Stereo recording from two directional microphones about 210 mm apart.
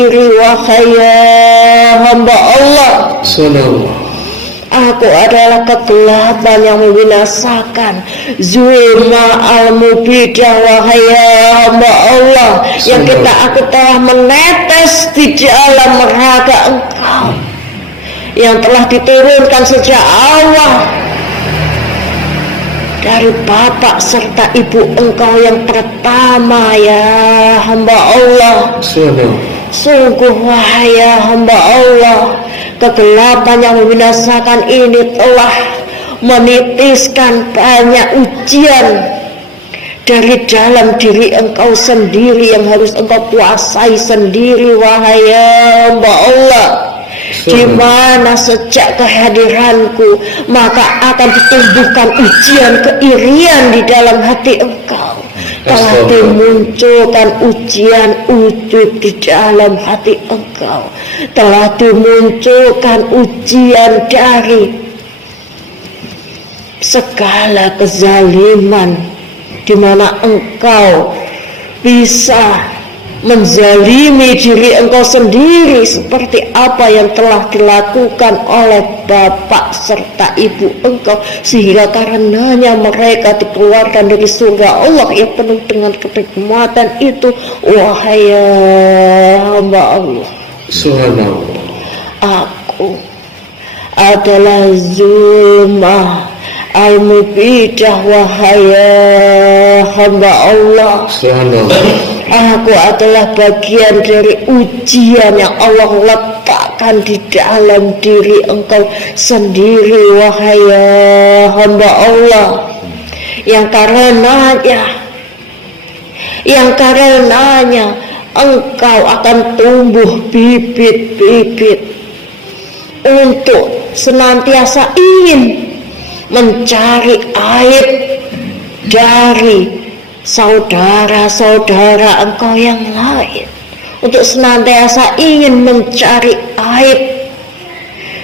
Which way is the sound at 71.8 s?
35° left (ahead or behind).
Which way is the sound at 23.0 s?
35° left (ahead or behind).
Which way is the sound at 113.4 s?
35° left (ahead or behind).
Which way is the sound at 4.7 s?
35° left (ahead or behind).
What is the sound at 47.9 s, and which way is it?
A man's voice, 35° left (ahead or behind).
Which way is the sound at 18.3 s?
35° left (ahead or behind).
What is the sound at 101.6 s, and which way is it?
A man's voice, 35° left (ahead or behind).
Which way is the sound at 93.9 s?
35° left (ahead or behind).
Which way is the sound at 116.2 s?
35° left (ahead or behind).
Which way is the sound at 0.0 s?
35° left (ahead or behind).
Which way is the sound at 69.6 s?
35° left (ahead or behind).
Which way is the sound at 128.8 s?
35° left (ahead or behind).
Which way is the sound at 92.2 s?
35° left (ahead or behind).